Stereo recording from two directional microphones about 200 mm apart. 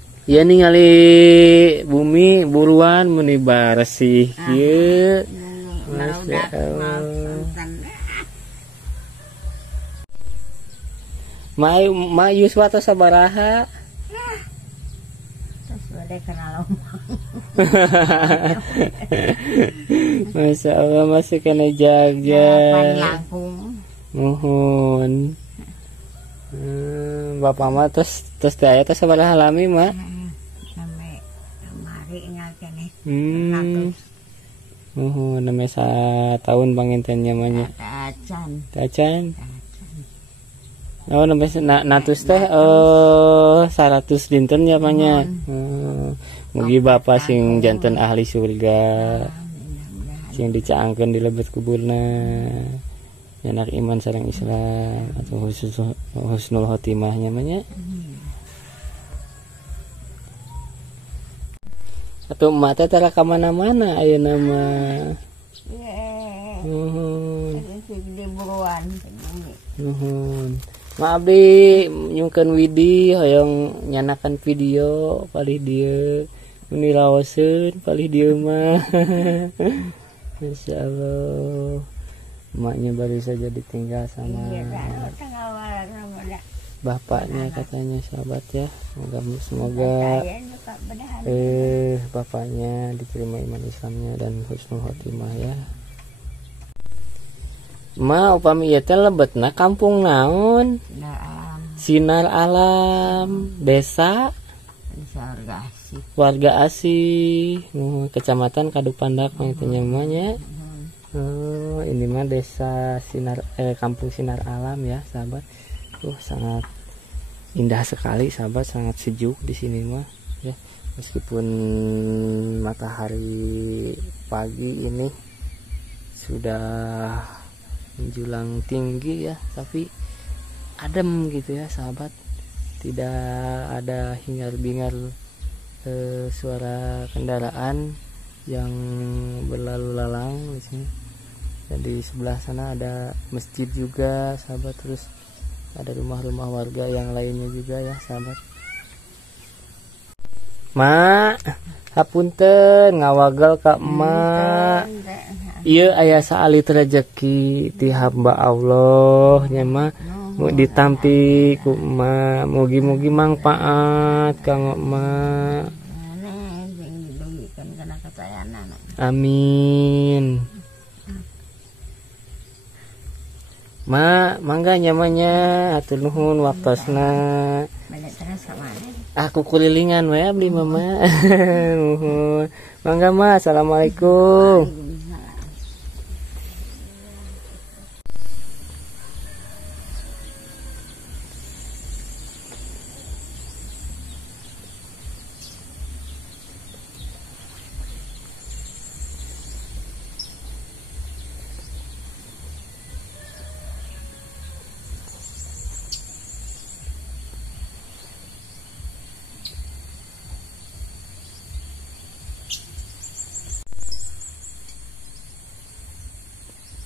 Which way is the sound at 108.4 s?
25° right (ahead or behind).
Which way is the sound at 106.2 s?
30° right (ahead or behind).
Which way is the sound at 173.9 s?
15° right (ahead or behind).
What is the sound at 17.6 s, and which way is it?
Chuckle, 25° right (ahead or behind).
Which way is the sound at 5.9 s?
5° right (ahead or behind).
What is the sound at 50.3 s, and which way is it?
Speech, 30° right (ahead or behind).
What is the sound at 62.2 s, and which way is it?
A man's voice, 20° right (ahead or behind).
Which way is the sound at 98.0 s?
20° right (ahead or behind).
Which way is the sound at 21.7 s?
30° right (ahead or behind).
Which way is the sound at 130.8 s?
Centre (ahead or behind).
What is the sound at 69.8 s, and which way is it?
Speech, 20° right (ahead or behind).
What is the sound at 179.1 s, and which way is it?
Speech, 15° right (ahead or behind).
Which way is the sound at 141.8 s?
15° left (ahead or behind).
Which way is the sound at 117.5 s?
45° right (ahead or behind).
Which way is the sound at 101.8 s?
25° right (ahead or behind).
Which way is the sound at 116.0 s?
15° right (ahead or behind).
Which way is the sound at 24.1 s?
25° right (ahead or behind).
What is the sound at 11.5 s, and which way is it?
Speech, 30° right (ahead or behind).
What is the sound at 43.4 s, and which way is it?
Speech, 30° right (ahead or behind).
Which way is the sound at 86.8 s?
20° right (ahead or behind).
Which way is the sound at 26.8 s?
10° right (ahead or behind).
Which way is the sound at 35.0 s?
25° right (ahead or behind).